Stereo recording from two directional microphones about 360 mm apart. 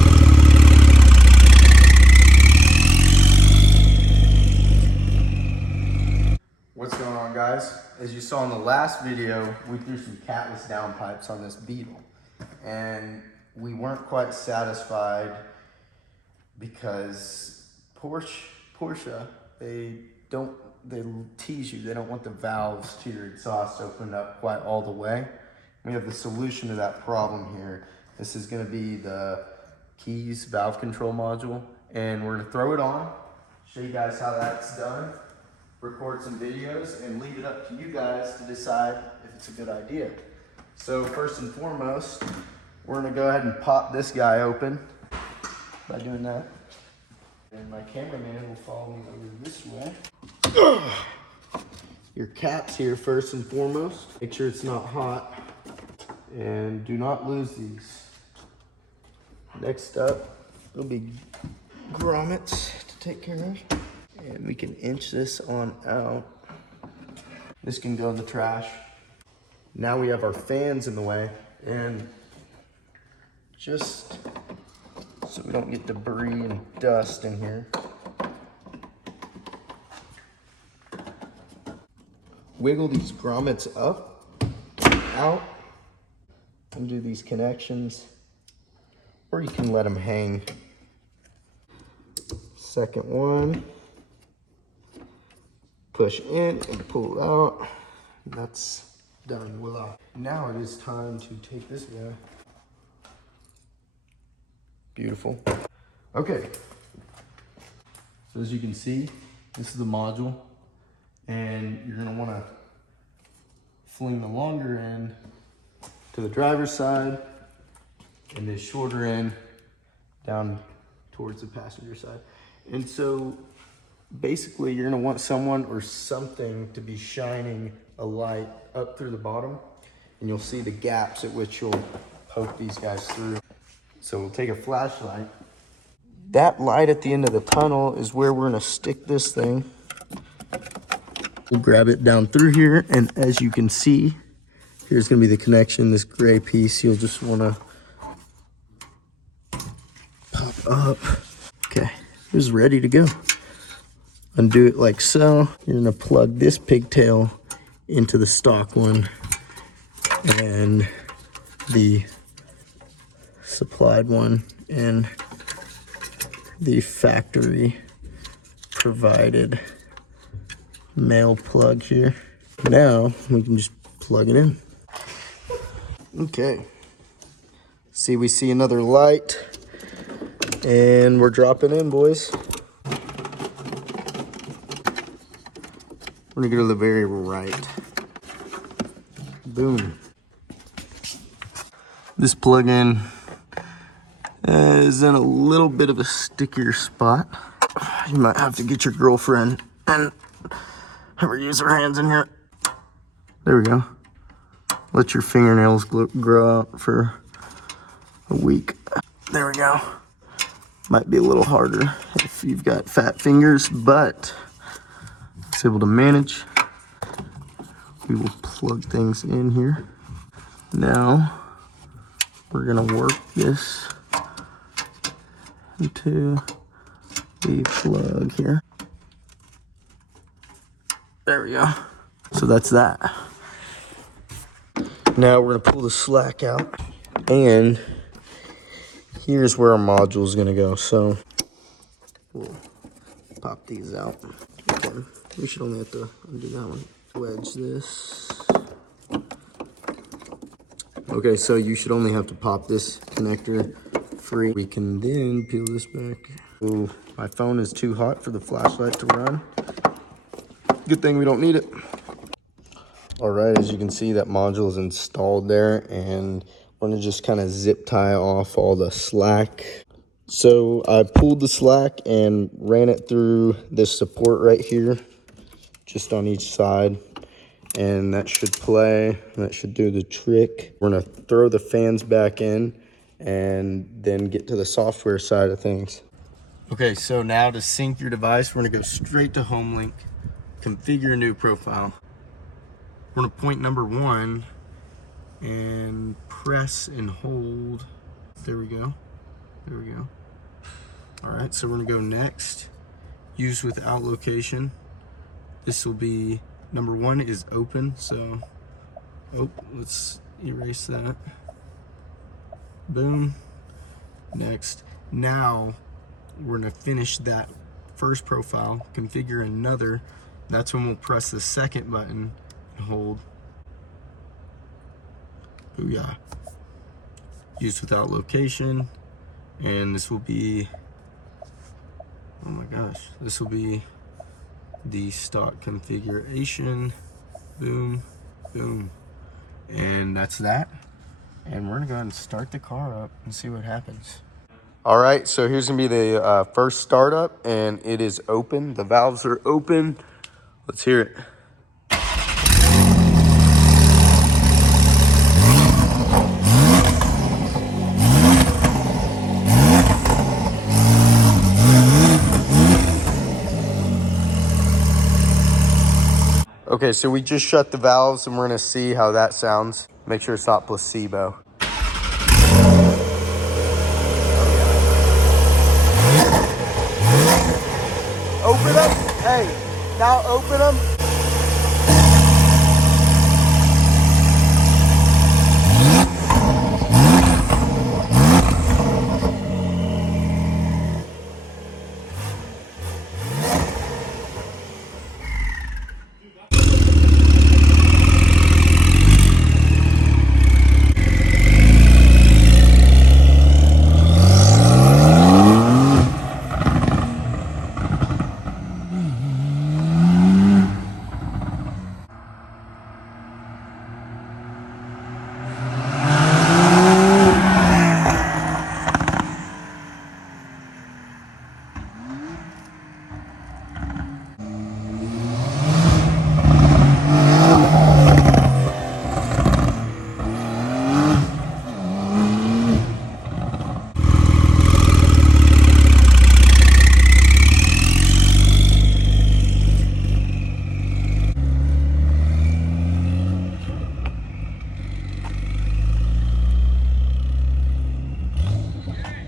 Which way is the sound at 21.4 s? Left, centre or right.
Centre.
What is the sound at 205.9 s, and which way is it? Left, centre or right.
Speech, right.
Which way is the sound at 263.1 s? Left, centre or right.
Centre.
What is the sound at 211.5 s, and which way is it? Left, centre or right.
Speech, right.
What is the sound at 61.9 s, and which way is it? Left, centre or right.
Speech, right.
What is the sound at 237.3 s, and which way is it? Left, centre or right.
Speech, centre.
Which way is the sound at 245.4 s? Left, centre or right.
Centre.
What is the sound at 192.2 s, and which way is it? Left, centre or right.
Speech, centre.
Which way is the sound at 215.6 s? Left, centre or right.
Centre.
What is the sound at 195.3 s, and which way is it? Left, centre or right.
Speech, right.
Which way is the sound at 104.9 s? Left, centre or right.
Right.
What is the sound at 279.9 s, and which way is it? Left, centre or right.
Speech, centre.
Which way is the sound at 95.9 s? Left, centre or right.
Centre.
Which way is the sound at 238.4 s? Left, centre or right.
Centre.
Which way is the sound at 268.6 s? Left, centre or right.
Centre.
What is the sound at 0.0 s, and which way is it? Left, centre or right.
Vehicle, centre.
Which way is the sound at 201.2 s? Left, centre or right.
Right.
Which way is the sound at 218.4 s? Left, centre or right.
Right.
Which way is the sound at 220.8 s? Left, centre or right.
Right.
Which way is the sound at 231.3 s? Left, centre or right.
Right.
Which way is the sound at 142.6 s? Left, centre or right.
Centre.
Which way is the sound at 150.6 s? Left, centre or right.
Left.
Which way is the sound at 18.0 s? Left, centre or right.
Centre.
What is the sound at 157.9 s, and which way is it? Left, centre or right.
Speech, centre.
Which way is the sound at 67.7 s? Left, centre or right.
Centre.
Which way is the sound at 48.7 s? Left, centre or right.
Centre.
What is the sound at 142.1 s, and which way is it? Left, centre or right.
Speech, left.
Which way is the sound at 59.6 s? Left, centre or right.
Centre.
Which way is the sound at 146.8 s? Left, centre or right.
Left.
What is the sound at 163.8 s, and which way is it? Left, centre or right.
Speech, left.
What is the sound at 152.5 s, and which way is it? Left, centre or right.
Speech, left.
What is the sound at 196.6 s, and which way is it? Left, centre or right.
Speech, centre.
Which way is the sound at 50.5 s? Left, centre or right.
Right.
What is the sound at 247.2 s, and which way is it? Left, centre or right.
Speech, centre.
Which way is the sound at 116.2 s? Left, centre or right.
Centre.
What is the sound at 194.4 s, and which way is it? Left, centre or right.
Speech, right.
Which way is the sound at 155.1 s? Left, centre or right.
Left.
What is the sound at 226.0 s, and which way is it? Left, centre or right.
Speech, right.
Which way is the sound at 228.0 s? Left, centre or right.
Right.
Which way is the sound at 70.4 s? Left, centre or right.
Centre.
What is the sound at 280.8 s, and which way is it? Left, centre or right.
Speech, centre.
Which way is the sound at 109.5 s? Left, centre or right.
Centre.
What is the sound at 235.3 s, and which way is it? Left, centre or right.
Speech, centre.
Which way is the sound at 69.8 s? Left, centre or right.
Right.